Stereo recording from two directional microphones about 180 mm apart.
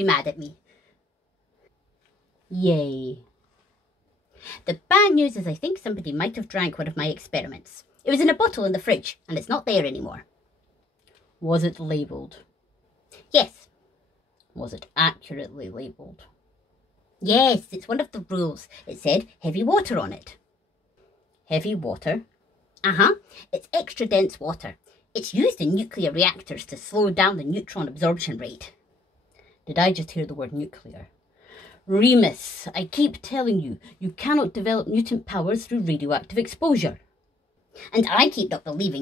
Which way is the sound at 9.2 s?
10° left (ahead or behind).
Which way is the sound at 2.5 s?
5° left (ahead or behind).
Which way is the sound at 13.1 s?
10° left (ahead or behind).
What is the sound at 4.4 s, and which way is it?
A woman's voice, 15° left (ahead or behind).